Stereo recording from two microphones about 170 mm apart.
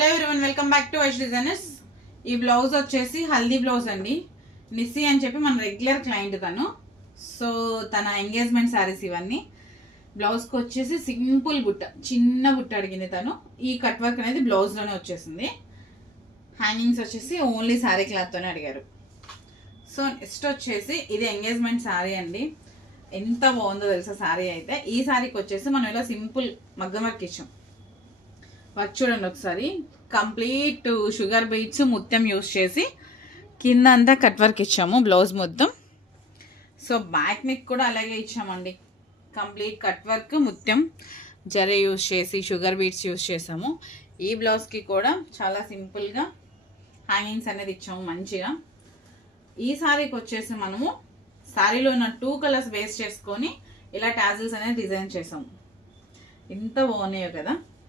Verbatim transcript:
Hello everyone, welcome back to Vaish designers. ఈ blouse వచ్చేసి haldi blouse అండి. నిస్సి అని చెప్పి మన రెగ్యులర్ క్లయింట్ తను. సో తన ఎంగేజ్మెంట్ శారీస్ ఇవన్నీ. బ్లౌజ్కి వచ్చేసి సింపుల్ బుట్ట, చిన్న బుట్ట అడిగింది తను. ఈ కట్ వర్క్ అనేది బ్లౌజ్లోనే వచ్చేసింది. హ్యాంగింగ్స్ వచ్చేసి ఓన్లీ శారీ క్లాత్తోనే అడిగారు. సో నెక్స్ట్ వచ్చేసి ఇది ఎంగేజ్మెంట్ శారీ అండి. ఎంత బాగుందో తెలుసా శారీ అయితే. ఈ శారీకి వచ్చేసి మనం ఇలా సింపుల్ మగ్గం వర్క్ ఇచ్చాం. వర్క్ చూడండి ఒకసారి. కంప్లీట్ షుగర్ బీట్స్ ముత్యం యూస్ చేసి కింద అంతా కట్ వర్క్ ఇచ్చాము బ్లౌజ్ మొత్తం. సో బ్యాక్ నెక్ కూడా అలాగే ఇచ్చామండి. కంప్లీట్ కట్ వర్క్ ముత్యం జరీ యూస్ చేసి షుగర్ బీట్స్ యూస్ చేసాము. ఈ బ్లౌజ్కి కూడా చాలా సింపుల్గా హ్యాంగింగ్స్ అనేది ఇచ్చాము మంచిగా. ఈ శారీకి వచ్చేసి మనము శారీలో ఉన్న టూ కలర్స్ బేస్ చేసుకొని ఇలా టాజిల్స్ అనేది డిజైన్ చేసాము. ఎంత బాగున్నాయో కదా.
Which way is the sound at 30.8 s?
40° left (ahead or behind).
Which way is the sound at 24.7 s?
40° left (ahead or behind).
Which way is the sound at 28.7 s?
30° left (ahead or behind).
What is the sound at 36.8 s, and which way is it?
A woman's voice, 65° left (ahead or behind).